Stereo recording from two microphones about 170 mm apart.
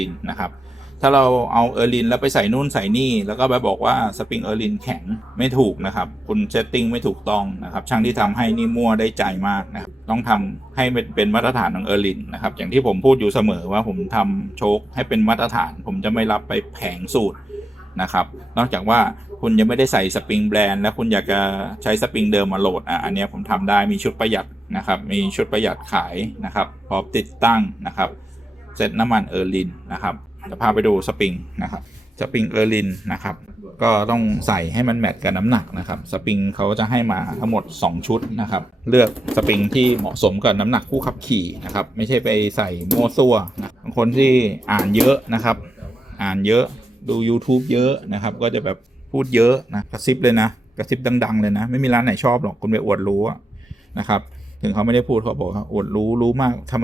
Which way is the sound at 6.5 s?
15° right (ahead or behind).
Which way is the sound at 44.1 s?
15° right (ahead or behind).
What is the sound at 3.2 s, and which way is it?
Speech, 15° right (ahead or behind).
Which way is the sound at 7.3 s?
5° right (ahead or behind).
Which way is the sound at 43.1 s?
20° right (ahead or behind).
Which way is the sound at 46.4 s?
20° right (ahead or behind).